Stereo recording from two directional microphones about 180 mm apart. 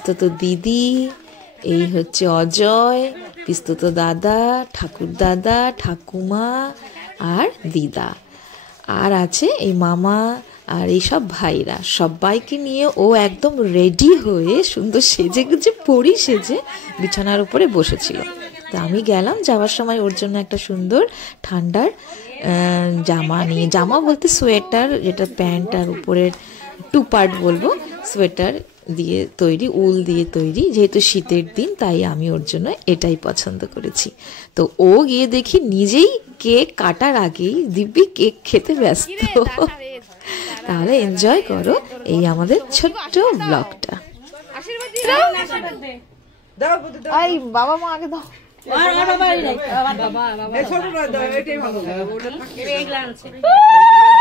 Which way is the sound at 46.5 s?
35° left (ahead or behind).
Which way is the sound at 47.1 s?
15° left (ahead or behind).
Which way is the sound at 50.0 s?
60° left (ahead or behind).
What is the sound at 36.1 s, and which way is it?
A woman's voice, 45° left (ahead or behind).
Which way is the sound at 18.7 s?
45° left (ahead or behind).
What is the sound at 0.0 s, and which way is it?
Speech, 45° left (ahead or behind).